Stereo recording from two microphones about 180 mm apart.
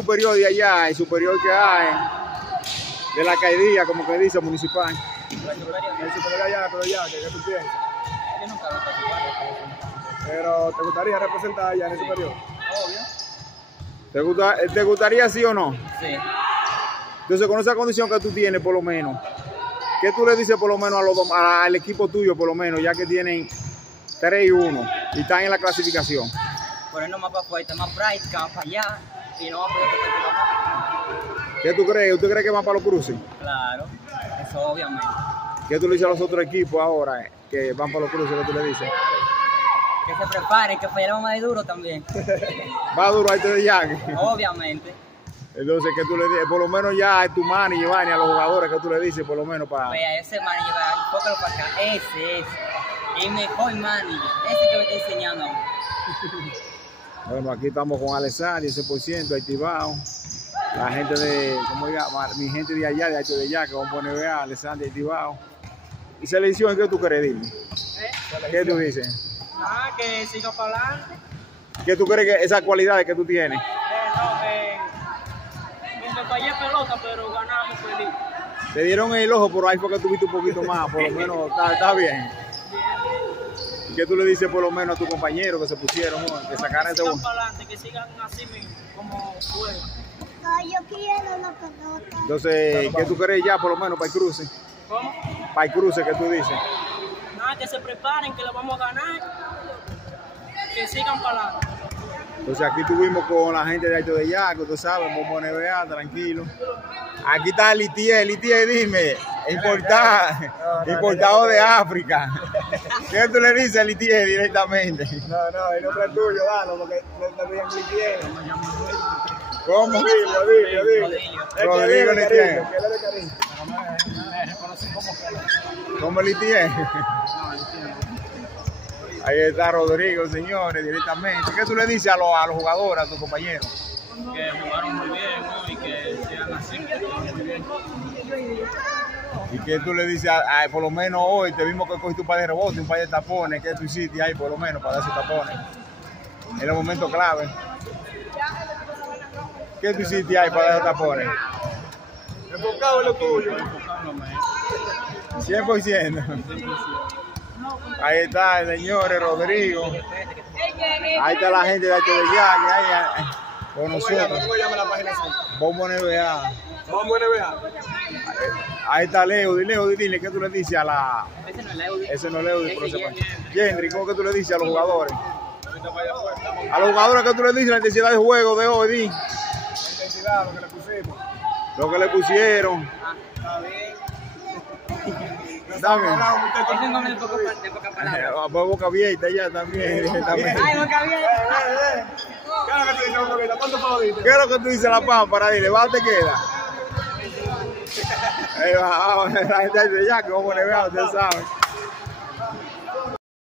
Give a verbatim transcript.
superior de allá, el superior que hay de la alcaldía, como que dice, municipal. El superior allá, pero ya, ¿qué tú piensas? Yo nunca lo he participado. Pero, ¿te gustaría representar allá en el superior? Obvio. ¿Te, gusta, ¿Te gustaría sí o no? Sí. Entonces, con esa condición que tú tienes, por lo menos, ¿qué tú le dices por lo menos a los, a, al equipo tuyo, por lo menos, ya que tienen tres y uno y están en la clasificación? Ponernos más para fuerte, más práctica, para allá, y no va a poder competir. ¿Qué tú crees? ¿Usted cree que van para los cruces? Claro, eso obviamente. ¿Qué tú le dices a los otros equipos ahora eh, que van para los cruces? ¿Qué tú le dices? Que se preparen, que fallamos más de duro también. ¿Va duro ahí de Yankee? Obviamente. Entonces, ¿qué tú le dices? Por lo menos ya es tu mano y Giovanni a los jugadores, ¿qué tú le dices por lo menos para...? Pues a ese manager, enfócalo para acá, ese, ese. El mejor manager, ese que me está enseñando. Bueno, aquí estamos con Alessandro, diez por ciento activado. La gente de, ¿cómo diga? Mi gente de allá, de H de allá, que vamos a poner a Alessandro activado. ¿Y selección qué tú crees, dime? ¿Eh? ¿Qué tú dices? Ah, que siga para adelante. ¿Qué tú crees que esas cualidades que tú tienes? Eh, no, que me fallé pelota, pero ganamos feliz. Te dieron el ojo, por ahí porque tuviste un poquito más, por lo menos está, está bien. ¿Y qué tú le dices por lo menos a tus compañeros que se pusieron, ¿no? Que sacaran ese uno? Para adelante, que sigan así mismo, como juegan. Ay, yo quiero la pelota. Entonces, ¿qué tú crees ya por lo menos para el cruce? ¿Cómo? Para el cruce, ¿qué tú dices? Nada, que se preparen, que lo vamos a ganar, que sigan para adelante. Entonces aquí estuvimos con la gente de Alto de Yaco, tú sabes, Bombón N B A, tranquilo. Aquí está Litier, Litier, dime, importado, importado de África. ¿Qué tú le dices a Litier directamente? No, no, el nombre es tuyo, dalo, porque no te digan Litier. ¿Cómo? Dilo, dilo, dilo. Rodrigo Litier. ¿Cómo Litier? Ahí está Rodrigo, señores, directamente. ¿Qué tú le dices a los, a los jugadores, a tus compañeros? Que jugaron muy bien, ¿no? Y que sigan así, muy bien. ¿Y qué tú le dices? A, a, por lo menos hoy te vimos que cogiste un par de rebotes, un par de tapones. ¿Qué tú hiciste ahí por lo menos para dar esos tapones? En el momento clave. ¿Qué tú hiciste ahí para dar esos tapones? Enfocado en lo tuyo. cien por ciento. Ahí está, señores, Rodrigo. Ahí está la gente de Alto de Yaque, ahí con nosotros. ¿Cómo llama la página? Bombón N B A. Bombón N B A. Ahí está Leo, Leo, dile, ¿qué tú le dices a la...? Ese no es Leo. Ese no es Leo, pero sepa. Gendry, ¿cómo que tú le dices a los jugadores? A los jugadores, ¿qué tú le dices la intensidad de juego de hoy, Di? La intensidad, lo que le pusimos. Lo que le pusieron. Está bien. Está bien. Por boca abierta ya también. Ay, boca abierta. ¿Qué es lo que tú dices, boca abierta? ¿Cuánto favorito? ¿Qué es lo que tú dices la pámpara? Dile, ¿va o te queda? Ahí va, la gente de allá que vamos a ver, ustedes saben.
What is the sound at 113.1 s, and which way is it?
Speech, 10° left (ahead or behind).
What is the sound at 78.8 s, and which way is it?
A man's voice, 10° left (ahead or behind).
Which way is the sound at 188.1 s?
10° left (ahead or behind).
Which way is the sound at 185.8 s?
10° left (ahead or behind).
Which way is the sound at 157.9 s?
10° left (ahead or behind).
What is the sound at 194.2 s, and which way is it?
Speech, 15° left (ahead or behind).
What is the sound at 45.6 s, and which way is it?
A man's voice, 10° left (ahead or behind).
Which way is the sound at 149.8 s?
10° left (ahead or behind).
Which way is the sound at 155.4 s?
10° left (ahead or behind).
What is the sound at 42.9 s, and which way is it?
A man's voice, 10° left (ahead or behind).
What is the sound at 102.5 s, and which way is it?
Speech, 10° left (ahead or behind).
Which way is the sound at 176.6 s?
10° left (ahead or behind).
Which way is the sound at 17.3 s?
10° left (ahead or behind).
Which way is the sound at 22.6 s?
10° left (ahead or behind).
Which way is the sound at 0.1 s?
15° left (ahead or behind).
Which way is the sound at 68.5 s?
10° left (ahead or behind).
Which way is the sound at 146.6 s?
10° left (ahead or behind).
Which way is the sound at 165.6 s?
20° left (ahead or behind).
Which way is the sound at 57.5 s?
10° left (ahead or behind).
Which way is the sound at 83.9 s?
10° left (ahead or behind).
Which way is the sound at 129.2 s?
10° left (ahead or behind).